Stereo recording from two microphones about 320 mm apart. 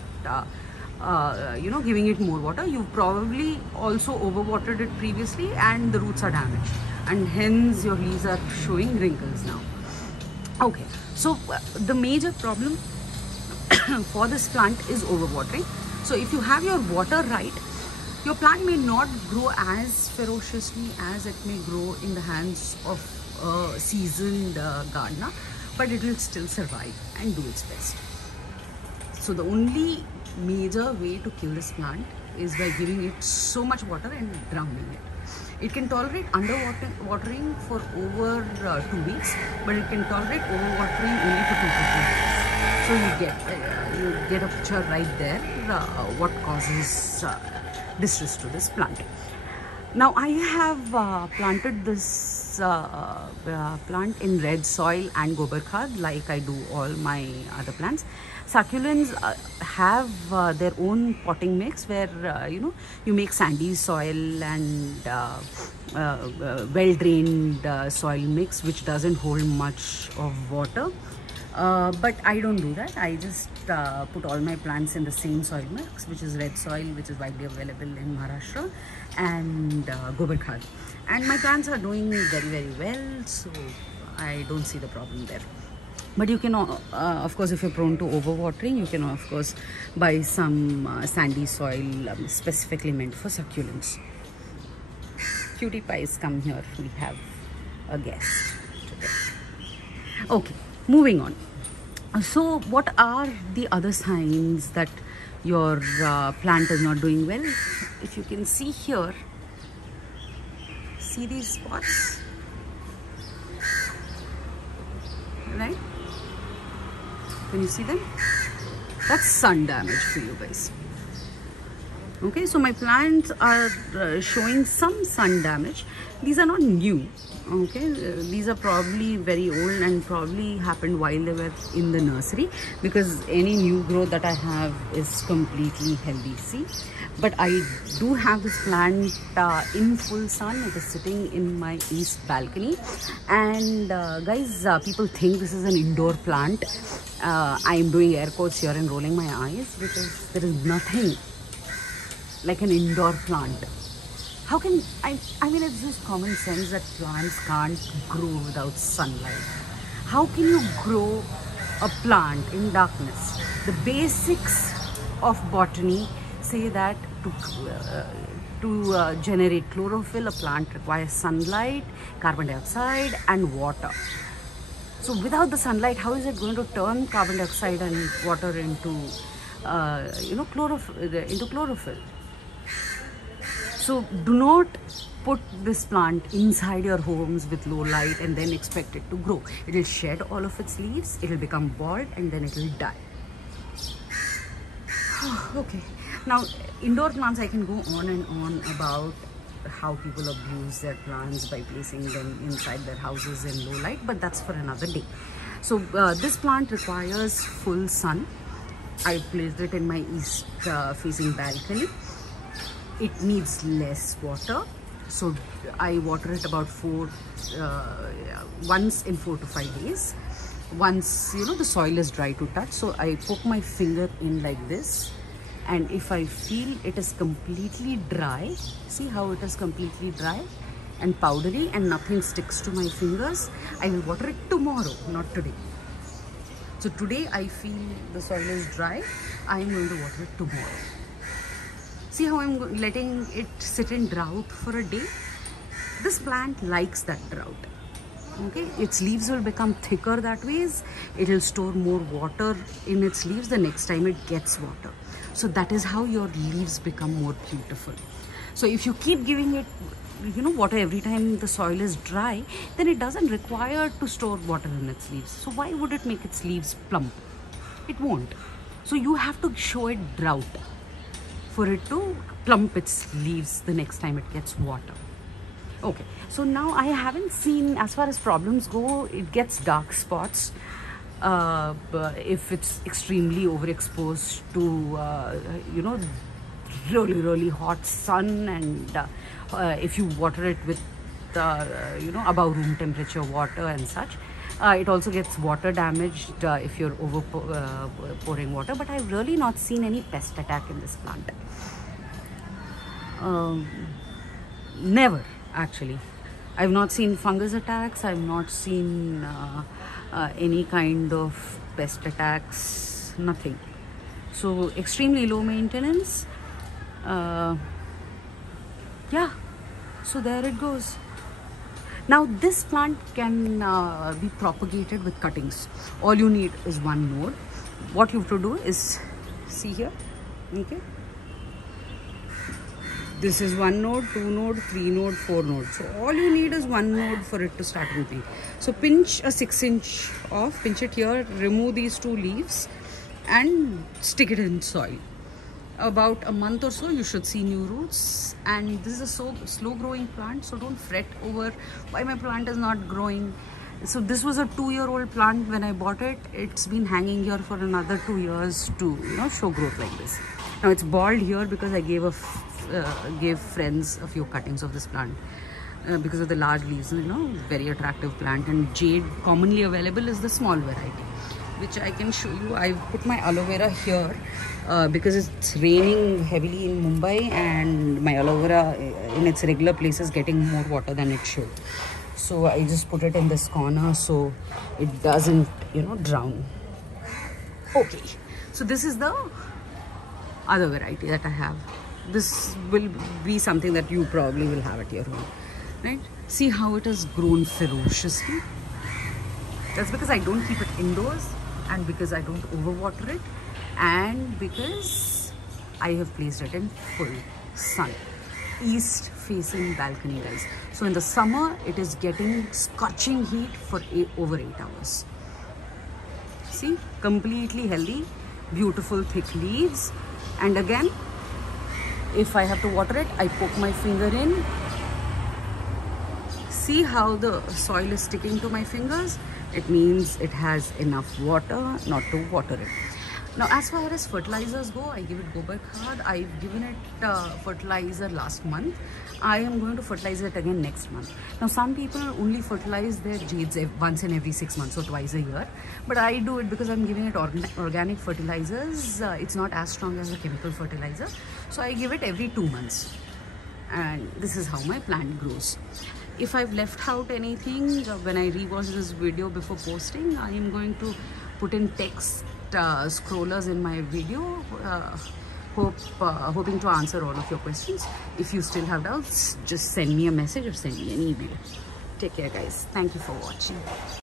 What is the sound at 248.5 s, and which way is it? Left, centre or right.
Speech, centre.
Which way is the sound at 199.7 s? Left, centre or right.
Centre.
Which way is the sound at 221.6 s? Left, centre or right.
Centre.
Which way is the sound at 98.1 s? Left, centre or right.
Right.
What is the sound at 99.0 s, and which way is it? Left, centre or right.
Crow, right.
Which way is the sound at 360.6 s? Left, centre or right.
Centre.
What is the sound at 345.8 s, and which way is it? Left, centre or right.
A woman's voice, centre.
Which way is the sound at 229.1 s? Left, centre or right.
Centre.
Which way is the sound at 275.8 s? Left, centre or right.
Centre.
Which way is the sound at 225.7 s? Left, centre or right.
Centre.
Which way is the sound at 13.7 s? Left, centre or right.
Centre.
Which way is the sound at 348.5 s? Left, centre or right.
Centre.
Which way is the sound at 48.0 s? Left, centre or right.
Centre.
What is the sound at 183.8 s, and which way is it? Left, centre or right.
Speech, centre.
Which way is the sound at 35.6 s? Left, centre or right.
Centre.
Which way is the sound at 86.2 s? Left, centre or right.
Centre.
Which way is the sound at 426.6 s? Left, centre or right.
Centre.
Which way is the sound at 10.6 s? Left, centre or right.
Centre.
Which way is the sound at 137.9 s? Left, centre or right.
Centre.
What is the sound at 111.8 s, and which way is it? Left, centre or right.
Speech, right.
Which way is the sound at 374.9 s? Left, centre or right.
Centre.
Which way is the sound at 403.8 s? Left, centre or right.
Centre.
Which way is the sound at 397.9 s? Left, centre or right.
Centre.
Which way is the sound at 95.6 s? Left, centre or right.
Centre.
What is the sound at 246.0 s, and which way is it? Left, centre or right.
Speech, centre.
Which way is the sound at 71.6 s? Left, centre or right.
Centre.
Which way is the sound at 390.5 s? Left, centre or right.
Centre.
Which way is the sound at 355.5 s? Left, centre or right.
Centre.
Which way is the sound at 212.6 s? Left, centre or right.
Centre.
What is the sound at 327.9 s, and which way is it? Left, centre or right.
Speech, centre.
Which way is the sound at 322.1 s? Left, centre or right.
Centre.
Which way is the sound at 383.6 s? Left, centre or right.
Centre.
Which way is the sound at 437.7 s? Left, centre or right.
Centre.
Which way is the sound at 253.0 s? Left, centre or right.
Centre.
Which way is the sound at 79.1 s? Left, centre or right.
Centre.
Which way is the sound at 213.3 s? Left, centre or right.
Centre.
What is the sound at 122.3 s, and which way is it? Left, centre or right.
Speech, centre.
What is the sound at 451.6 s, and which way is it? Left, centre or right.
A woman's voice, centre.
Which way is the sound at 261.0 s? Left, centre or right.
Centre.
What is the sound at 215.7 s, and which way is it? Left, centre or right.
Speech, centre.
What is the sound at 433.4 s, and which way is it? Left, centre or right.
Speech, centre.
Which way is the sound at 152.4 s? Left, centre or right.
Centre.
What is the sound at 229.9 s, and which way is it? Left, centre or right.
Speech, centre.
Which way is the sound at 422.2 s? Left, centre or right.
Centre.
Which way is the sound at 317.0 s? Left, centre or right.
Centre.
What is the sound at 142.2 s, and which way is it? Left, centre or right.
Speech, centre.